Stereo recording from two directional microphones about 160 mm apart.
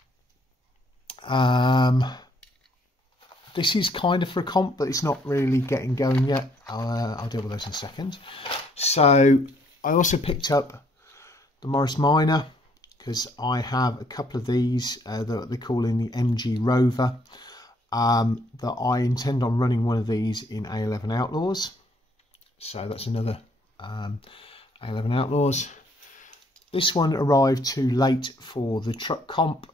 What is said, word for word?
Um, this is kind of for a comp, but it's not really getting going yet. Uh, I'll deal with those in a second. So I also picked up the Morris Minor, because I have a couple of these uh, that they call in the M G Rover, um, that I intend on running one of these in A eleven Outlaws. So that's another um, A eleven Outlaws. This one arrived too late for the truck comp,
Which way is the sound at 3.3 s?
30° left (ahead or behind).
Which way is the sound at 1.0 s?
30° left (ahead or behind).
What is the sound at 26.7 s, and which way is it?
Speech, 30° left (ahead or behind).